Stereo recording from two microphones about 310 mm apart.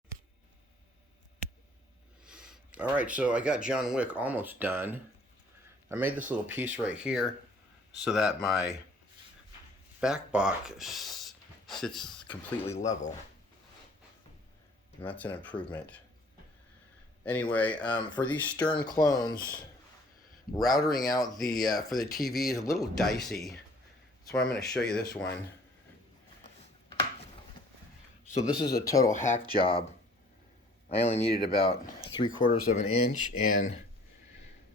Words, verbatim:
All right, so I got John Wick almost done. I made this little piece right here so that my back box sits completely level. And that's an improvement. Anyway, um, for these Stern clones, routering out the uh, for the T V is a little dicey. That's why I'm going to show you this one. So this is a total hack job. I only needed about three quarters of an inch, and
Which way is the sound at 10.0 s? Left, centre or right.
Centre.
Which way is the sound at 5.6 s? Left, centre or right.
Centre.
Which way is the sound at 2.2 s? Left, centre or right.
Centre.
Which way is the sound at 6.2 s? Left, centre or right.
Centre.